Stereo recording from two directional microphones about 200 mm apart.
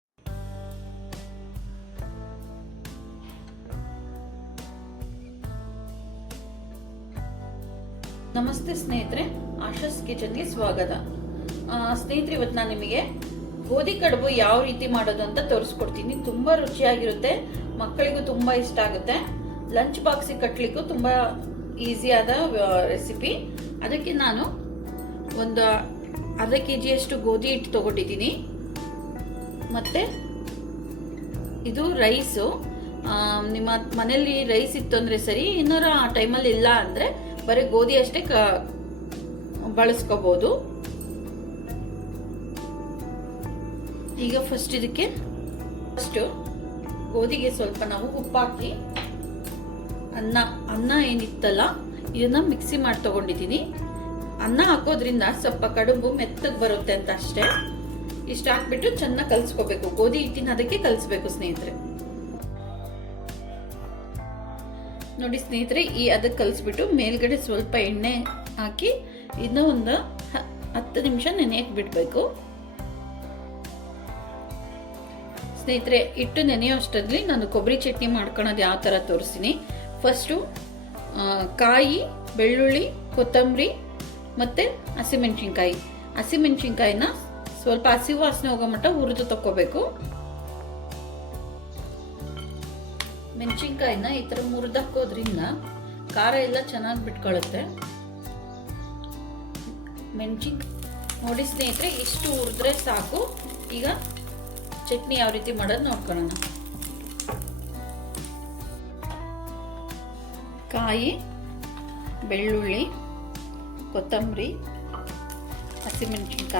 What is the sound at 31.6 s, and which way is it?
A woman's voice, 45° left (ahead or behind).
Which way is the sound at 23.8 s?
45° left (ahead or behind).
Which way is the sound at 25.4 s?
45° left (ahead or behind).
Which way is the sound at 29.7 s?
40° left (ahead or behind).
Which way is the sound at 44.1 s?
45° left (ahead or behind).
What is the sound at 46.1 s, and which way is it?
A woman's voice, 45° left (ahead or behind).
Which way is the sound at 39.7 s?
45° left (ahead or behind).